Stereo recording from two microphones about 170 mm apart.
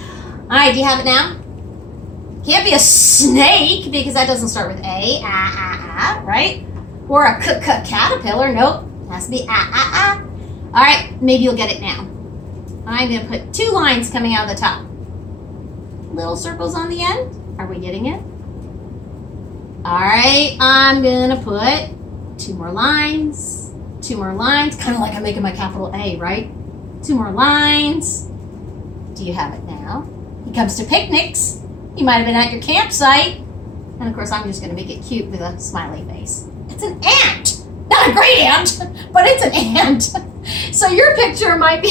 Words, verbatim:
Alright, do you have it now? Can't be a snake, because that doesn't start with A. Ah, ah, ah, right? Or a c-c caterpillar. Nope. It has to be ah, ah, ah. Alright, maybe you'll get it now. I'm going to put two lines coming out of the top. Little circles on the end. Are we getting it? Alright, I'm going to put two more lines. Two more lines. Kind of like I'm making my capital A, right? Two more lines. Do you have it now? He comes to picnics. You might have been at your campsite. And of course, I'm just going to make it cute with a smiley face. It's an ant. Not a great ant, but it's an ant. So your picture might be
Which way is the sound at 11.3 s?
15° left (ahead or behind).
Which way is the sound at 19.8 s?
10° left (ahead or behind).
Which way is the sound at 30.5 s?
20° left (ahead or behind).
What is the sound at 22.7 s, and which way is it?
A woman's voice, 10° left (ahead or behind).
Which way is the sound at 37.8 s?
20° left (ahead or behind).